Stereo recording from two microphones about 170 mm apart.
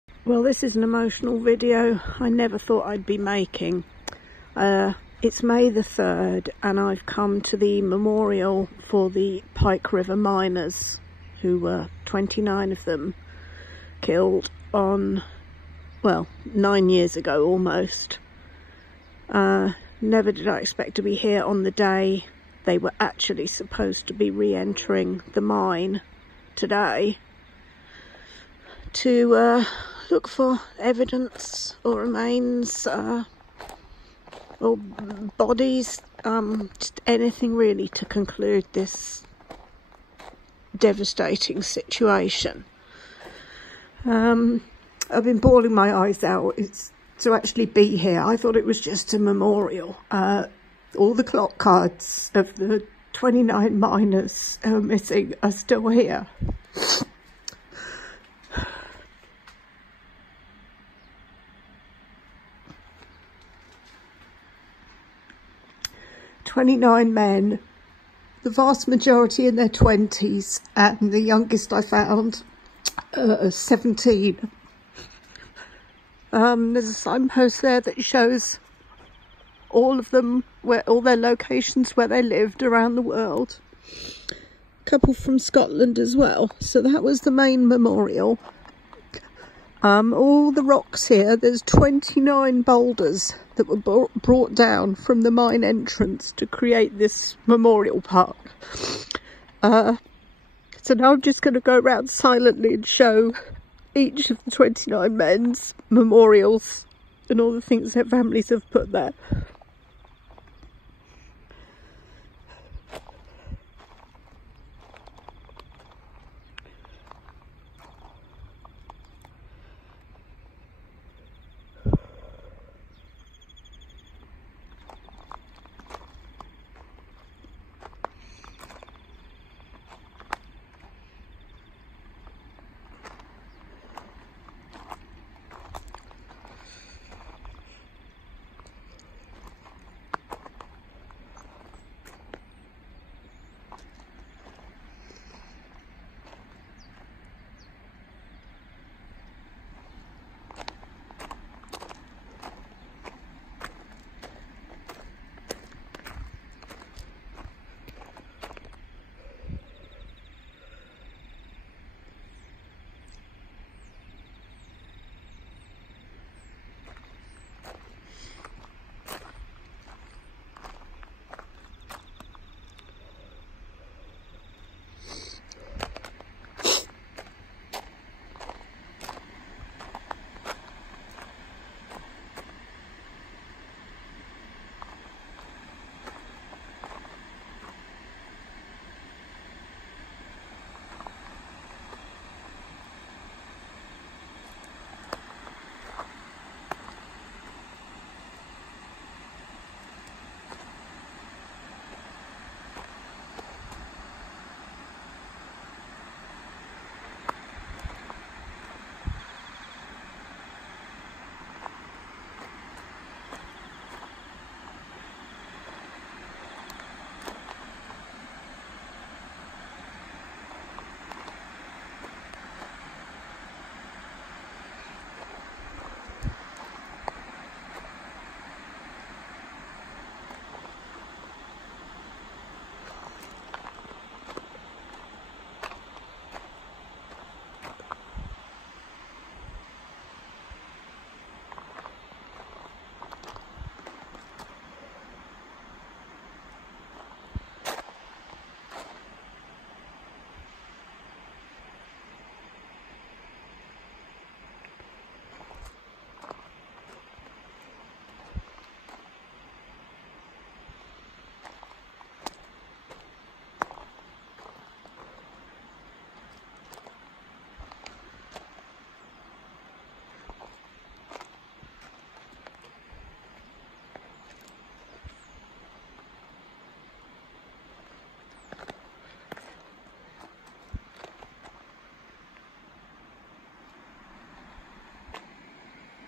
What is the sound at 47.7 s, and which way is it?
Speech, 15° left (ahead or behind).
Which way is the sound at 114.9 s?
Centre (ahead or behind).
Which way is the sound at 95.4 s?
20° left (ahead or behind).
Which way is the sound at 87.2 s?
20° left (ahead or behind).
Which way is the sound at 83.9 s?
35° left (ahead or behind).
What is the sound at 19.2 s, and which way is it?
Speech, 10° left (ahead or behind).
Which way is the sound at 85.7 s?
35° left (ahead or behind).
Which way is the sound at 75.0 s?
10° left (ahead or behind).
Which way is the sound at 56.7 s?
25° left (ahead or behind).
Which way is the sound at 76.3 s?
10° left (ahead or behind).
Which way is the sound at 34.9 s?
Centre (ahead or behind).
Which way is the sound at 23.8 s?
10° left (ahead or behind).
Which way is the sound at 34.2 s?
Centre (ahead or behind).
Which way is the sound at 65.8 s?
10° left (ahead or behind).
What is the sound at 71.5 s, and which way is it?
Speech, 20° left (ahead or behind).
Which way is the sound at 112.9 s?
Centre (ahead or behind).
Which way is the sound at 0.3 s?
10° left (ahead or behind).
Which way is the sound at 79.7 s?
10° left (ahead or behind).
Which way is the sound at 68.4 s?
20° left (ahead or behind).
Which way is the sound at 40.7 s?
Centre (ahead or behind).